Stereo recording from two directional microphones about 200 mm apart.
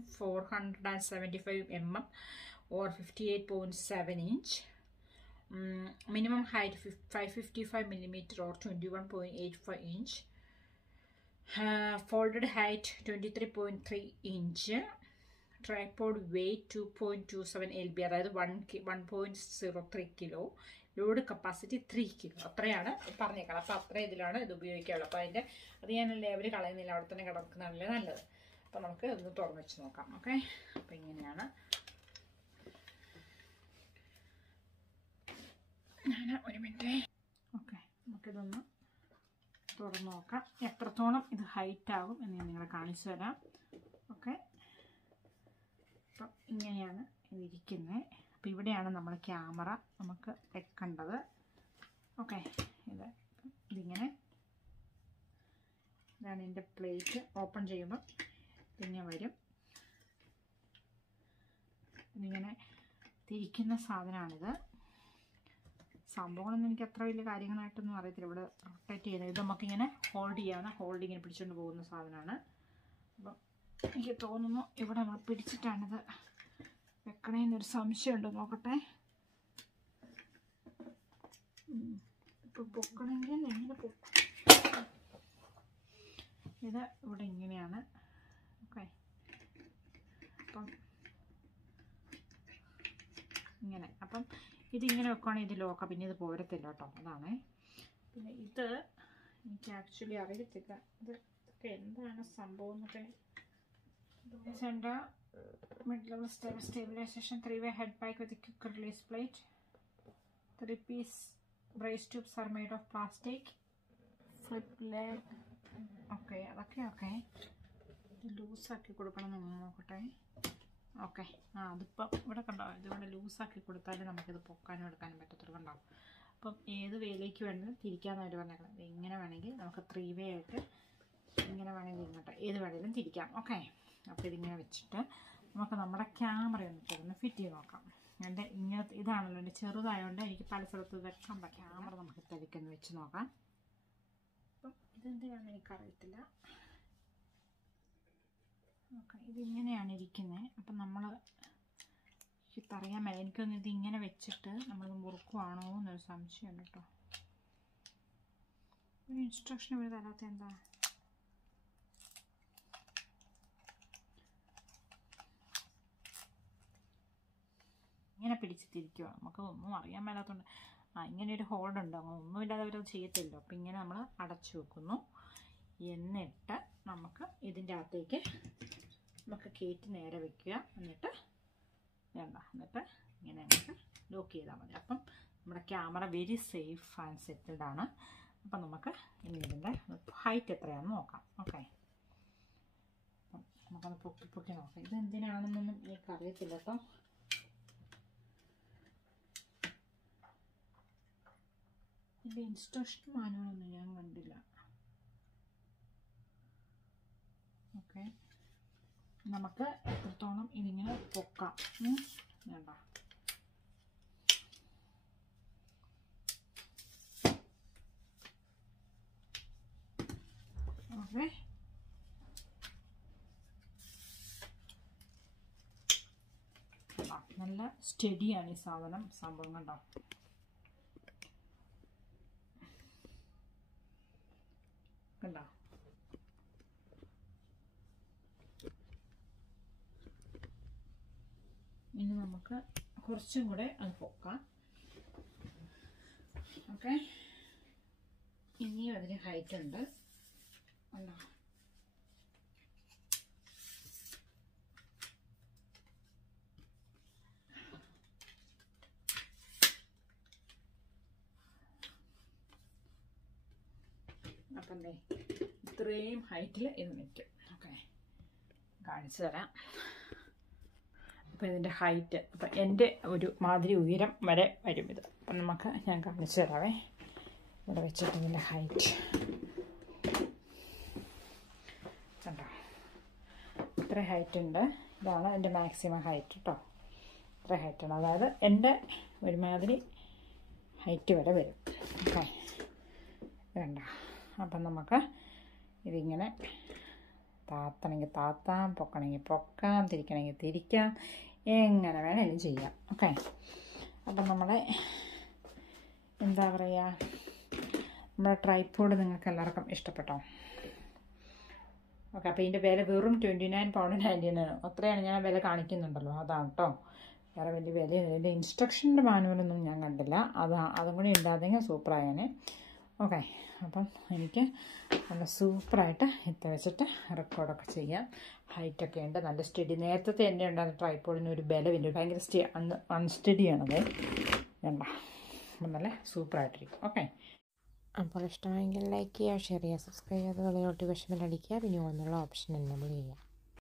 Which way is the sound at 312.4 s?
5° left (ahead or behind).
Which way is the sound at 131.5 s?
Centre (ahead or behind).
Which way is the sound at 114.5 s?
15° left (ahead or behind).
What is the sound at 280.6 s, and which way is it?
Printer, 15° left (ahead or behind).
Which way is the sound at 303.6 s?
20° left (ahead or behind).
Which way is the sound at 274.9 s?
15° left (ahead or behind).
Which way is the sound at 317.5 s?
15° left (ahead or behind).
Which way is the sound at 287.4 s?
10° left (ahead or behind).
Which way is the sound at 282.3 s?
Centre (ahead or behind).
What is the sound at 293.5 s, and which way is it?
Speech, centre (ahead or behind).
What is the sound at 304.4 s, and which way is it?
Speech, 20° left (ahead or behind).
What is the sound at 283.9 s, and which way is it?
Speech, 10° left (ahead or behind).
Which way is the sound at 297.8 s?
10° left (ahead or behind).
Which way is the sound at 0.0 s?
Centre (ahead or behind).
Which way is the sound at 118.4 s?
Centre (ahead or behind).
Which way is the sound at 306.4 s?
25° left (ahead or behind).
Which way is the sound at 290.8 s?
25° left (ahead or behind).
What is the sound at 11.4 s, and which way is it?
Speech, centre (ahead or behind).